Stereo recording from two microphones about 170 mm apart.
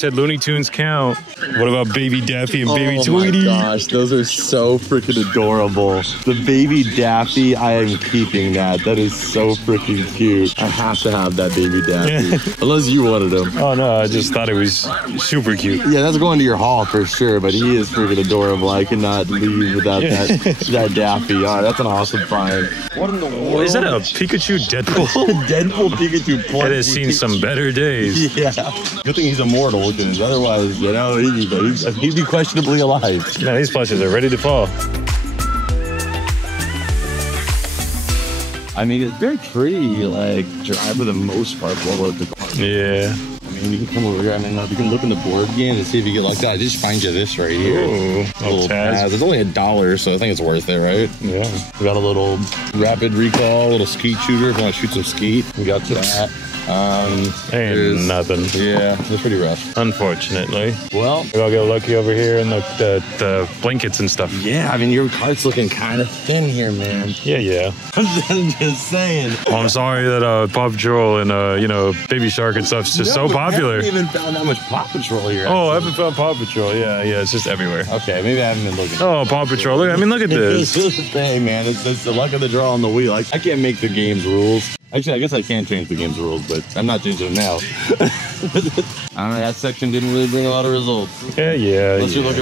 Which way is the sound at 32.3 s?
Centre (ahead or behind).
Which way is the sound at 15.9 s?
25° right (ahead or behind).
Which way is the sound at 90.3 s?
35° left (ahead or behind).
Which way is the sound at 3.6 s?
25° right (ahead or behind).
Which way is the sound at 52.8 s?
70° left (ahead or behind).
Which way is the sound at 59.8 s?
5° left (ahead or behind).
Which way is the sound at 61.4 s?
15° left (ahead or behind).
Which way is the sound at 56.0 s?
10° left (ahead or behind).